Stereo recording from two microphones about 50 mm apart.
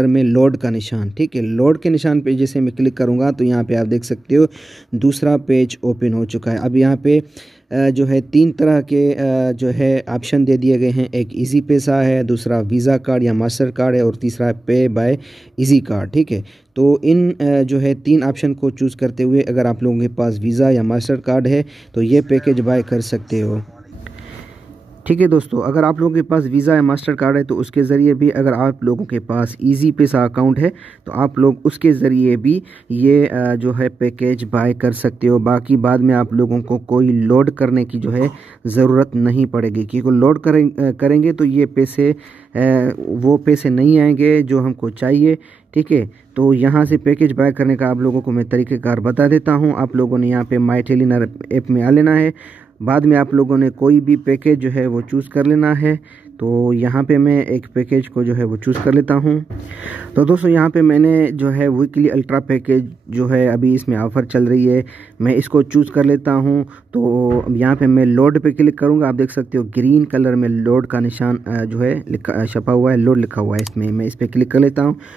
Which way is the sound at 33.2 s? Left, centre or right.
Right.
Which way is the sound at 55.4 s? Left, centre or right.
Right.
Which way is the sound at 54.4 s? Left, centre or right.
Right.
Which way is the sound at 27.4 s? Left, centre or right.
Centre.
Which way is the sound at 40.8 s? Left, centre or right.
Right.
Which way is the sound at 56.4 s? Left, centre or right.
Right.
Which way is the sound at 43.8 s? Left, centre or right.
Right.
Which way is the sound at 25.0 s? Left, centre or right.
Right.